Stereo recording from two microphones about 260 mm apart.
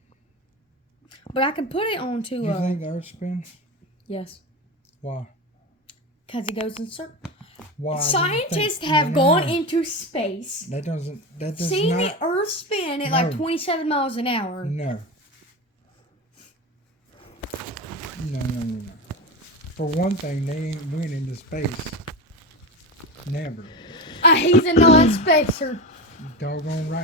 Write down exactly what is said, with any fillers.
But I can put it onto. You uh, think the Earth spins? Yes. Why? Because it goes in circles. Why? Scientists think, have no, no, gone no. into space. That doesn't. That does Seeing not, the Earth spin at no. like twenty-seven miles an hour. No. No, no, no, no. For one thing, they ain't went into space. Never. Uh, he's a non-spacer. Doggone right.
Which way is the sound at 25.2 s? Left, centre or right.
Left.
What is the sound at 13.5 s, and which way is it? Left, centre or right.
A woman's voice, left.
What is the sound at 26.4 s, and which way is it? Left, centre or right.
Speech, left.